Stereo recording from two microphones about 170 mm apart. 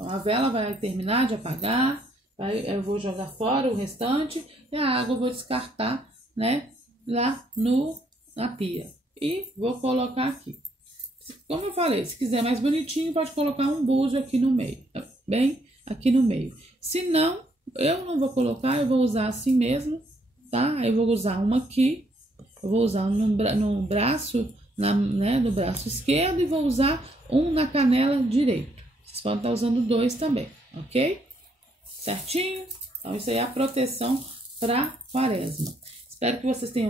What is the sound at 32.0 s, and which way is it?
Speech, 35° right (ahead or behind).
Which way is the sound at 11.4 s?
35° right (ahead or behind).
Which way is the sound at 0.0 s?
35° right (ahead or behind).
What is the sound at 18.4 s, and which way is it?
Speech, 35° right (ahead or behind).